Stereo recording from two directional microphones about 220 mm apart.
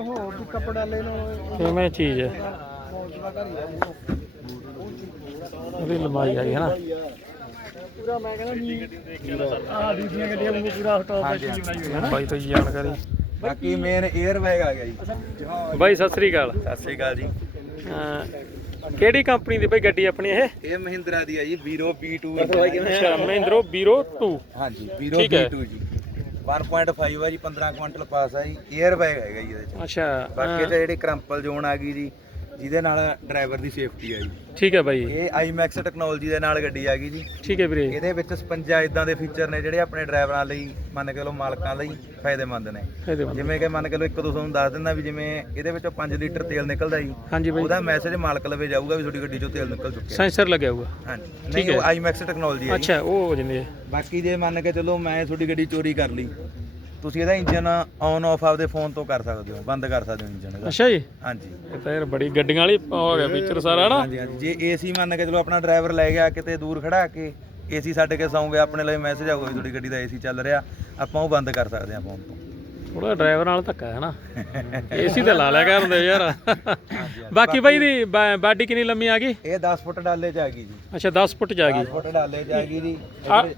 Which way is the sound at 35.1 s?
20° right (ahead or behind).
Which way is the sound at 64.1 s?
45° right (ahead or behind).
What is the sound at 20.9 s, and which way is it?
Speech, 50° right (ahead or behind).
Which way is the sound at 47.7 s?
10° right (ahead or behind).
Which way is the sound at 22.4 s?
40° left (ahead or behind).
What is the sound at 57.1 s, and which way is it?
Speech, 5° right (ahead or behind).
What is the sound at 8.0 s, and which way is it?
Speech, 15° left (ahead or behind).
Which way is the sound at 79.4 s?
15° right (ahead or behind).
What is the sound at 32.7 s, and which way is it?
Speech, 20° right (ahead or behind).